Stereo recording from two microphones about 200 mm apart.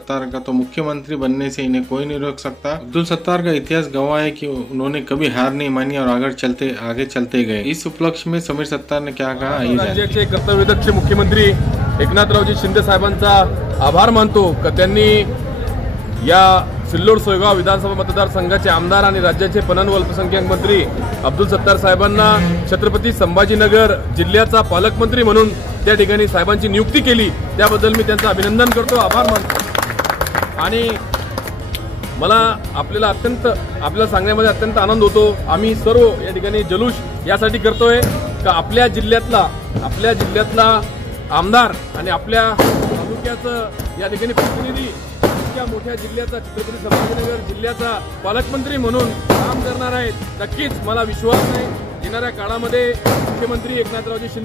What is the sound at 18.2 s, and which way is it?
A man's voice, 10° left (ahead or behind).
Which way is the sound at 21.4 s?
15° left (ahead or behind).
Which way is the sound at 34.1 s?
15° left (ahead or behind).